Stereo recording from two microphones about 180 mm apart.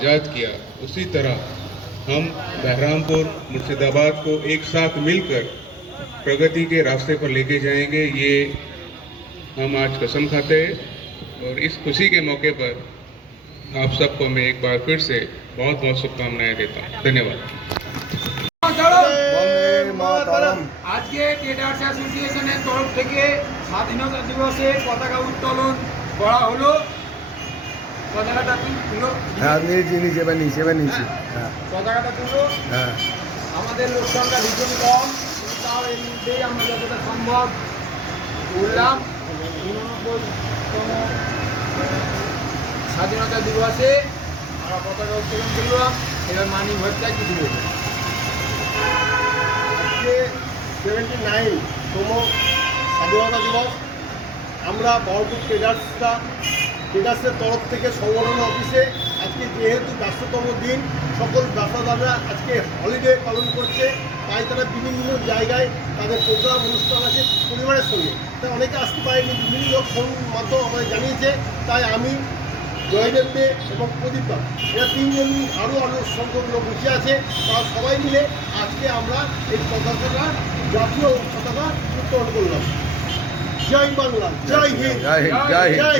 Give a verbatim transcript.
आज़ाद किया, उसी तरह हम बहरामपुर मुर्शिदाबाद को एक साथ मिलकर प्रगति के रास्ते पर लेके जाएंगे। ये हम आज कसम खाते हैं और इस खुशी के मौके पर आप सबको मैं एक बार फिर से बहुत बहुत शुभकामनाएं देता हूँ। धन्यवाद। আজকে ট্রেডার্স অ্যাসোসিয়েশনের তরফ থেকে স্বাধীনতা দিবসে পতাকা উত্তোলন করা হলো। পতাকাটা তুলো, হ্যাঁ নিচে নিচে বা নিচে বা নিচে হ্যাঁ পতাকাটা তুলো। হ্যাঁ আমাদের লোক সংখ্যা ভীষণ কম, তাও এর মধ্যেই আমরা যতটা সম্ভব করলাম। উননব্বইতম স্বাধীনতা দিবসে আমরা পতাকা উত্তোলন করলাম। এবার মানি ভট্টাচার্য কিছু বলবেন। সেভেন্টি নাইন তম স্বাধীনতা দিবস আমরা বহরমপুর ট্রেডার্সরা ট্রেডার্সের তরফ থেকে সংগঠন অফিসে আজকে যেহেতু ব্যস্ততম দিন, সকল ব্যবসাদাররা আজকে হলিডে পালন করছে, তাই তারা বিভিন্ন জায়গায় তাদের প্রোগ্রাম অনুষ্ঠান আছে পরিবারের সঙ্গে, তাই অনেকে আসতে পারেনি। বিভিন্ন লোক ফোন মাধ্যমে আমাদের জানিয়েছে, তাই আমি জয়দেব দে এবং প্রদীপ দা এরা তিনজন আরও আরও সংখ্যক লোক বসে আছে, তারা সবাই মিলে আজকে আমরা এই পতাকাটা জাতীয় পতাকা উত্তোলন করলাম। জয় বাংলা, জয় হিন্দ, জয় হিন্দ।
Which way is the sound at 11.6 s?
80° left.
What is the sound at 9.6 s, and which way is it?
A man's voice, 60° left (ahead or behind).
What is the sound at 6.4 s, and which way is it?
A man's voice, 65° left (ahead or behind).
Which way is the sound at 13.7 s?
90° left.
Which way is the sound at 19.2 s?
5° left (ahead or behind).